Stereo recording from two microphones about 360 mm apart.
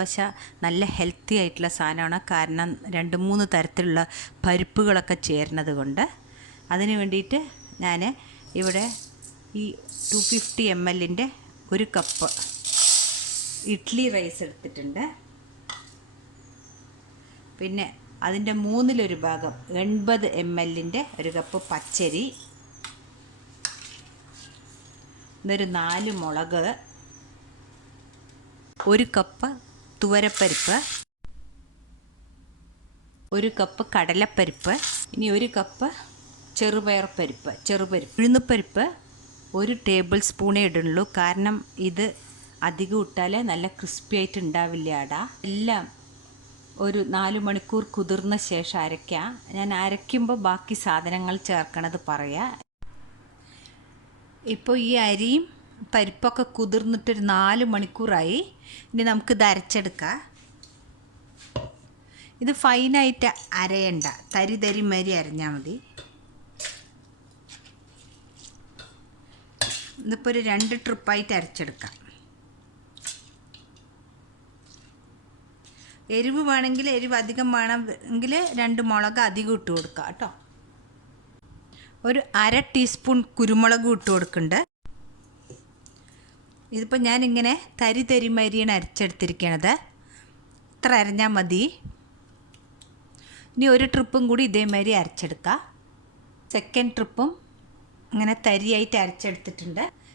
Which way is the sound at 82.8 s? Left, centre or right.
Right.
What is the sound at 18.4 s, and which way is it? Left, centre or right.
Speech, centre.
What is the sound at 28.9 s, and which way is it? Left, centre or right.
A woman's voice, right.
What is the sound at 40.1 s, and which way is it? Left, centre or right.
Speech, right.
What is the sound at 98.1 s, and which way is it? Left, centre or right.
Speech, right.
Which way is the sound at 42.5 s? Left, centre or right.
Right.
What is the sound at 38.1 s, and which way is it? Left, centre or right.
A woman's voice, right.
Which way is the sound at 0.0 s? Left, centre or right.
Right.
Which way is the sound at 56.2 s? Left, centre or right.
Centre.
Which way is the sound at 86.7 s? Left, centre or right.
Right.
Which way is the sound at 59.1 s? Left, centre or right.
Right.